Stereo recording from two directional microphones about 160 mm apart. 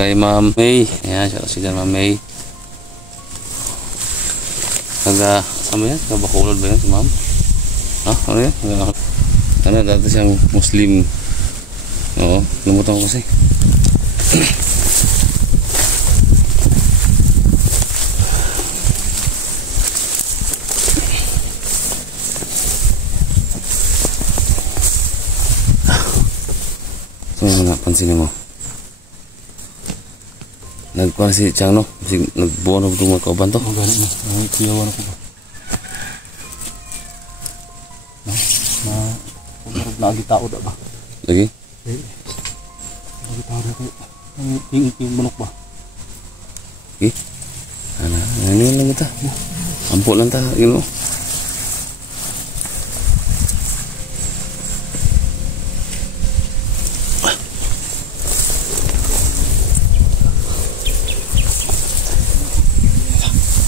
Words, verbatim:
Kay Ma'am May. Ayan, shout out si Ma'am May. Taga, sama yan? Taga Bacolod ba yan si Ma'am? Ah, ano yan? Ano, dati siyang Muslim. Oo, lumutan ko kasi. So, mga pansinin mo. Nagkuhan si Chang, no? Nagbuwan na itong mga kauban to. O, ganit na. Ay, kuyawan ako ba? Na, na, pumarap na agitao da ba? Lagi? Eh, agitao da ko. Ang yung manok ba? Eh? Ano, ano yun lang kita? Ampo lang ta, yun mo.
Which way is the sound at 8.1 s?
10° left (ahead or behind).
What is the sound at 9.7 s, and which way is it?
Speech, 70° right (ahead or behind).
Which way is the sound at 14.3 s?
90° right.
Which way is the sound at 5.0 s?
Centre (ahead or behind).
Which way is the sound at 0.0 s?
5° right (ahead or behind).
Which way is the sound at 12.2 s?
65° right (ahead or behind).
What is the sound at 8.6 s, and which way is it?
Speech, 5° right (ahead or behind).